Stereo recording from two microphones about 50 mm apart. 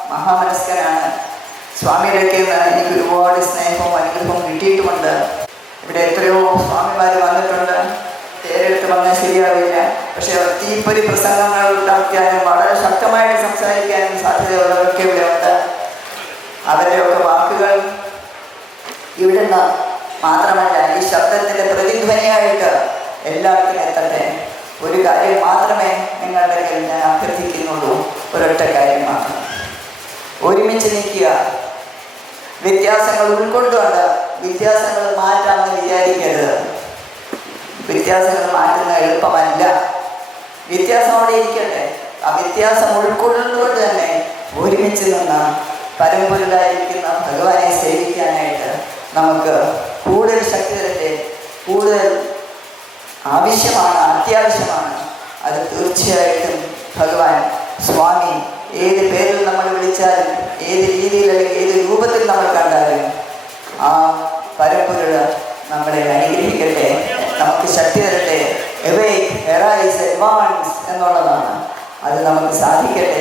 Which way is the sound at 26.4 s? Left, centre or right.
Centre.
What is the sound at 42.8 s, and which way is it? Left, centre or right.
A woman's voice, centre.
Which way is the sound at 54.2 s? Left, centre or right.
Right.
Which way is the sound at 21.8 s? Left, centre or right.
Centre.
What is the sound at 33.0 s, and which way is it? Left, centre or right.
Speech, centre.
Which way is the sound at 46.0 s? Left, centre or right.
Centre.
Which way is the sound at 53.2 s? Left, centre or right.
Centre.